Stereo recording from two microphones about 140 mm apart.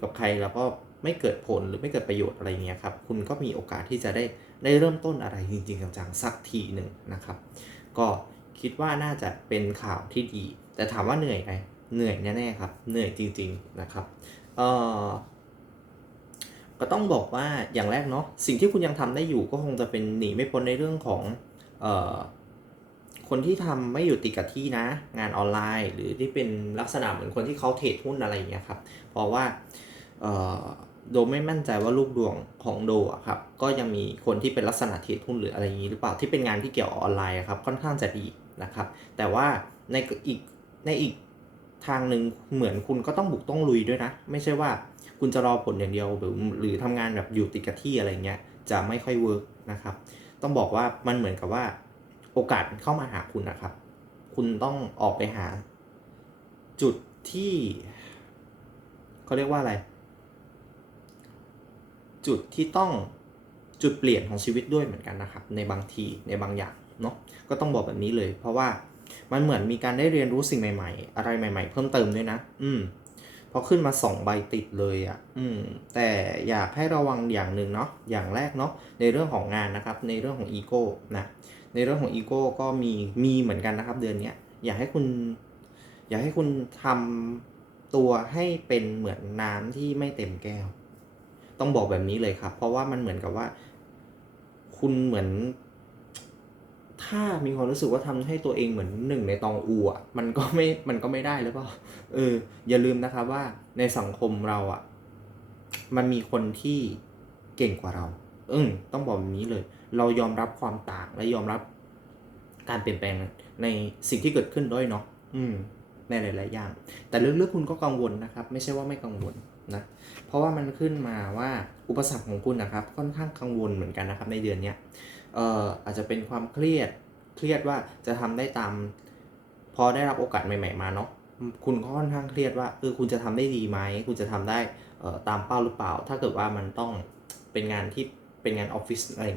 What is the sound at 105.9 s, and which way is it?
Speech, 15° right (ahead or behind).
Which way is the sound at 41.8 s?
10° right (ahead or behind).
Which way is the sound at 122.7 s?
10° right (ahead or behind).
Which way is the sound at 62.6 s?
10° right (ahead or behind).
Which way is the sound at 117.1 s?
10° right (ahead or behind).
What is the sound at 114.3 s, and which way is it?
Speech, 10° right (ahead or behind).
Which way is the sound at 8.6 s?
10° right (ahead or behind).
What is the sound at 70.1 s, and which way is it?
Speech, 10° right (ahead or behind).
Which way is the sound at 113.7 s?
30° left (ahead or behind).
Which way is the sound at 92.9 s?
15° right (ahead or behind).